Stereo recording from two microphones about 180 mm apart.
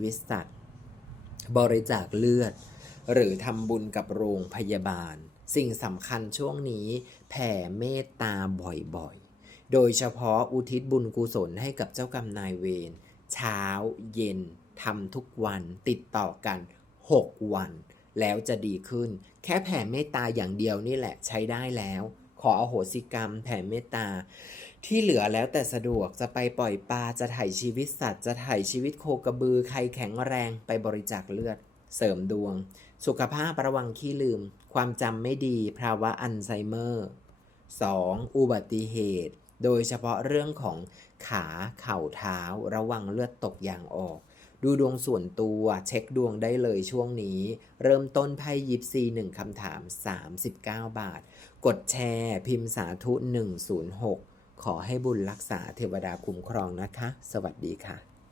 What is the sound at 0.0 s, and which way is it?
Speech, 15° right (ahead or behind).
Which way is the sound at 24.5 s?
45° left (ahead or behind).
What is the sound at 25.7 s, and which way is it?
Speech, 15° right (ahead or behind).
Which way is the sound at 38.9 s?
15° right (ahead or behind).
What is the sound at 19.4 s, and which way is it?
Speech, 15° right (ahead or behind).